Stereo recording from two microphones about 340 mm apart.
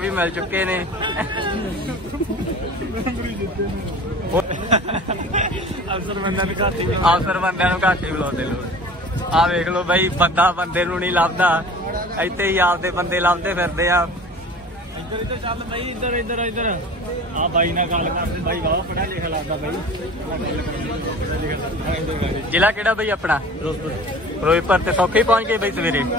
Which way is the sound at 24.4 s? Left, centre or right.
Centre.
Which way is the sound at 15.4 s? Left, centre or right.
Centre.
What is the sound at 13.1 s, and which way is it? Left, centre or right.
A man's voice, centre.